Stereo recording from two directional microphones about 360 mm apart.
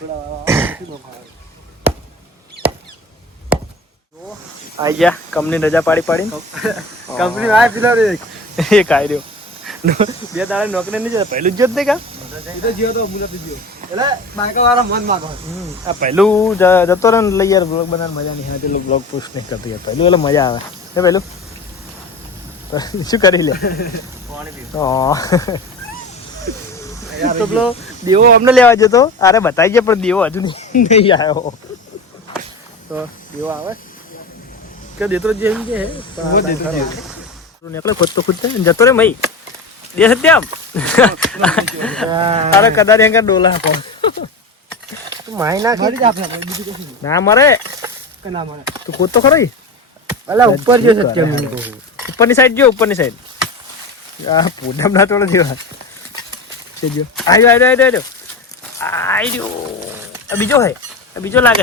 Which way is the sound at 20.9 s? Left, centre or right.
Centre.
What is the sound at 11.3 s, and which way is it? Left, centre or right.
Speech, right.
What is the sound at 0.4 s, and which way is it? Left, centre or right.
Throat clearing, centre.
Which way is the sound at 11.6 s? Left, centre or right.
Centre.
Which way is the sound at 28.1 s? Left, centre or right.
Centre.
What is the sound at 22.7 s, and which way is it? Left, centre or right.
Speech, centre.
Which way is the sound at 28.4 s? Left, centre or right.
Centre.